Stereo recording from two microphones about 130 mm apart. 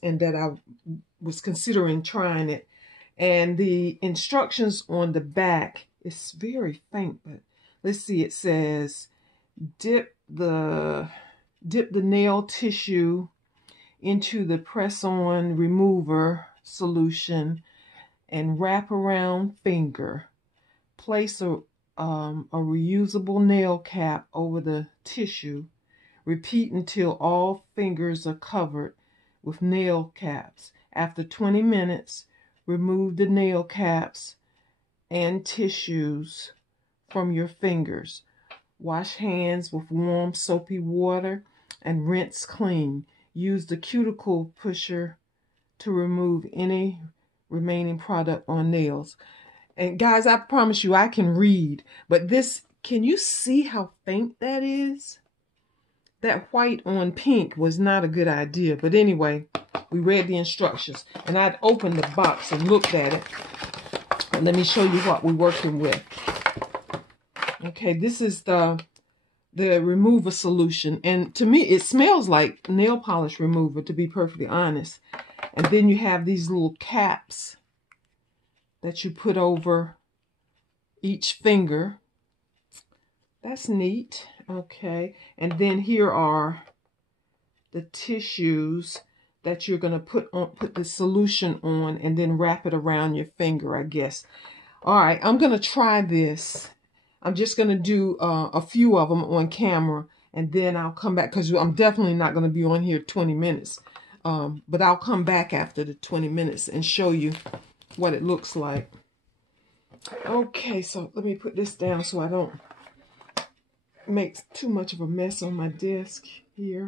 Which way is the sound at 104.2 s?
45° left (ahead or behind).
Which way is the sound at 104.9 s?
35° left (ahead or behind).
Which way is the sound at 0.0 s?
45° left (ahead or behind).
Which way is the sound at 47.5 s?
35° left (ahead or behind).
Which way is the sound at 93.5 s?
45° left (ahead or behind).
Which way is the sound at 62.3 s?
40° left (ahead or behind).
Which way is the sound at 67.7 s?
35° left (ahead or behind).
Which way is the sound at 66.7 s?
5° right (ahead or behind).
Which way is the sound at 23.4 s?
30° left (ahead or behind).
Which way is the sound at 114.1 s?
45° left (ahead or behind).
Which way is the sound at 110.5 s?
45° left (ahead or behind).